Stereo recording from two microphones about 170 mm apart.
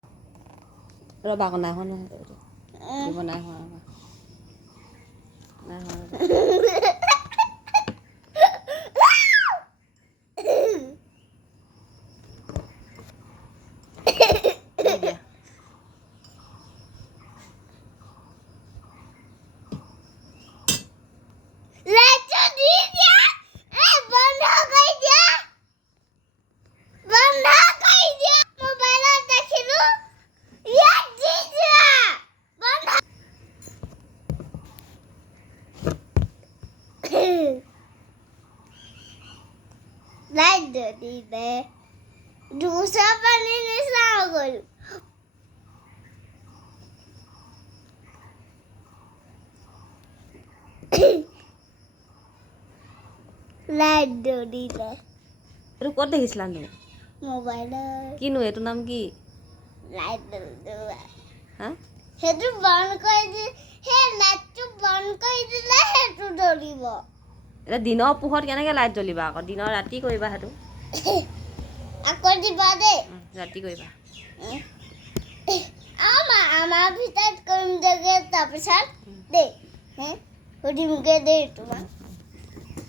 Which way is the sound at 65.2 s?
35° right (ahead or behind).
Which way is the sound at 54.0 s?
40° right (ahead or behind).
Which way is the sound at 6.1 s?
50° right (ahead or behind).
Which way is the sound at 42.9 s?
60° right (ahead or behind).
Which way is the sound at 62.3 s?
30° right (ahead or behind).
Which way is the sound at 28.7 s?
50° right (ahead or behind).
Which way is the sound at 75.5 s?
25° right (ahead or behind).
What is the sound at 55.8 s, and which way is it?
A woman's voice, 10° left (ahead or behind).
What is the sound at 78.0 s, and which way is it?
A child's voice, 20° right (ahead or behind).